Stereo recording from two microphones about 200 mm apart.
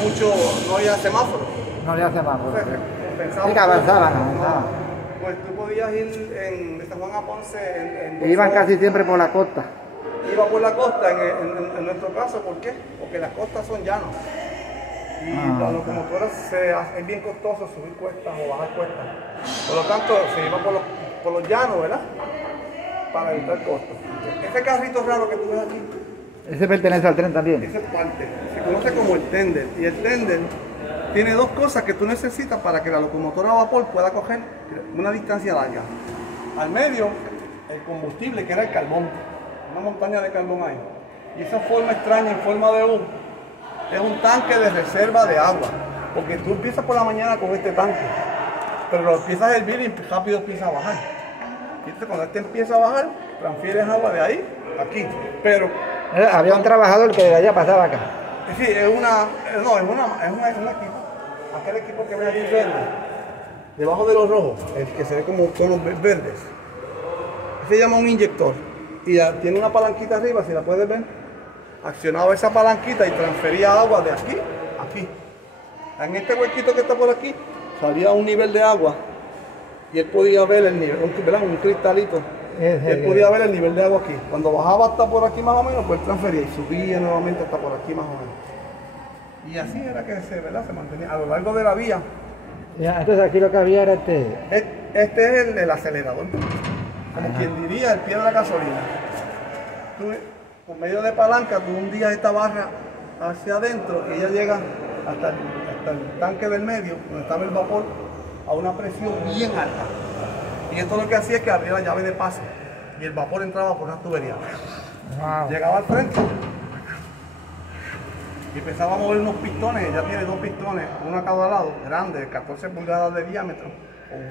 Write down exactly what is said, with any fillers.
Mucho, no había semáforo. No había semáforo. Entonces, sí, sí que avanzaban, avanzaban. No, pues tú podías ir en, de San Juan a Ponce en, en iban casi siempre por la costa. Iba por la costa en, en, en nuestro caso, ¿por qué? Porque las costas son llanas. Y ah, las locomotoras se, es bien costoso subir cuestas o bajar cuestas. Por lo tanto, se iba por los, por los llanos, ¿verdad? Para evitar costos. Ese carrito raro que tú ves aquí. Ese pertenece al tren también. Esa es parte. Se conoce como el tender. Y el tender tiene dos cosas que tú necesitas para que la locomotora a vapor pueda coger una distancia larga. Al medio, el combustible, que era el carbón. Una montaña de carbón ahí. Y esa forma extraña en forma de U es un tanque de reserva de agua. Porque tú empiezas por la mañana con este tanque, pero lo empiezas a hervir y rápido empieza a bajar. Y entonces cuando este empieza a bajar, transfieres agua de ahí a aquí. Pero había un trabajador que de allá pasaba acá. Sí, es una, no, es una, es una, es un equipo. Aquel equipo que ve allí verde, debajo de los rojos, el que se ve como tonos verdes, se llama un inyector. Y tiene una palanquita arriba, si la puedes ver, accionaba esa palanquita y transfería agua de aquí a aquí. En este huequito que está por aquí, salía un nivel de agua y él podía ver el nivel, un, un cristalito. Es, él podía ver el nivel de agua aquí. Cuando bajaba hasta por aquí más o menos, pues él transfería y subía nuevamente hasta por aquí más o menos. Y así era que se, ¿verdad? Se mantenía a lo largo de la vía. Ya, entonces aquí lo que había era este. Este es el, el acelerador. Como Ajá. quien diría el pie de la gasolina. Tú, por medio de palanca, tú hundías esta barra hacia adentro y ella llega hasta el, hasta el tanque del medio, donde estaba el vapor, a una presión bien alta. Y esto lo que hacía es que abría la llave de paso y el vapor entraba por una tubería. Wow. Llegaba al frente y empezaba a mover unos pistones. Ella tiene dos pistones, uno a cada lado, grandes, catorce pulgadas de diámetro.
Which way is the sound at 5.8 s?
Centre (ahead or behind).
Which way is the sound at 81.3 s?
30° left (ahead or behind).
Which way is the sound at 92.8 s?
25° left (ahead or behind).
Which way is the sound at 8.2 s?
15° left (ahead or behind).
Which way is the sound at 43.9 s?
50° left (ahead or behind).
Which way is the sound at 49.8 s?
30° right (ahead or behind).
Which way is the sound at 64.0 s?
30° right (ahead or behind).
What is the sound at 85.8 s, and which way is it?
A man's voice, 15° left (ahead or behind).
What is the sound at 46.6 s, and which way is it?
A man's voice, 15° left (ahead or behind).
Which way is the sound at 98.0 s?
15° right (ahead or behind).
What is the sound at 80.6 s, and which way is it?
A man's voice, 15° left (ahead or behind).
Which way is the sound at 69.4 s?
30° right (ahead or behind).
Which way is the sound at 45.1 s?
15° left (ahead or behind).